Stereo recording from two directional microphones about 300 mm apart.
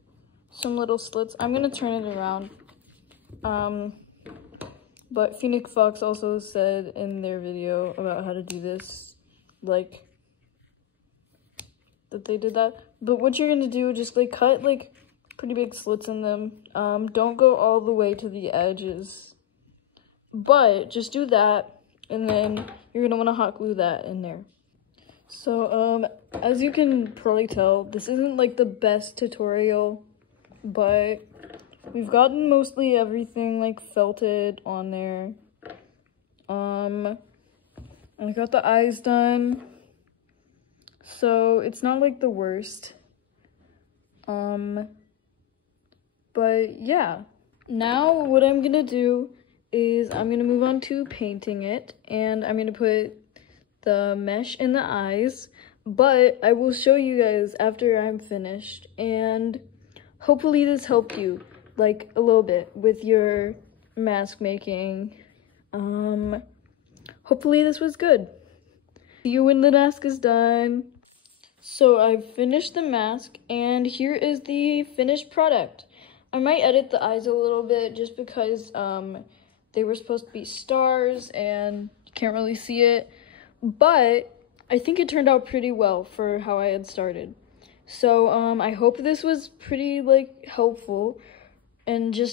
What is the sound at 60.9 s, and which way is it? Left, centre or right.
Speech, left.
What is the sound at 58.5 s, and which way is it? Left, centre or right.
Speech, centre.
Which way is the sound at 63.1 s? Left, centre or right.
Centre.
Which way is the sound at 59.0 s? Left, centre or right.
Centre.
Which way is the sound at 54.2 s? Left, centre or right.
Centre.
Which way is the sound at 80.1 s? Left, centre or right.
Centre.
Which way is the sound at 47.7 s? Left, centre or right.
Centre.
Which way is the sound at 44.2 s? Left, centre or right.
Centre.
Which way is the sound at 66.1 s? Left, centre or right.
Centre.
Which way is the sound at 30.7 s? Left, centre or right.
Centre.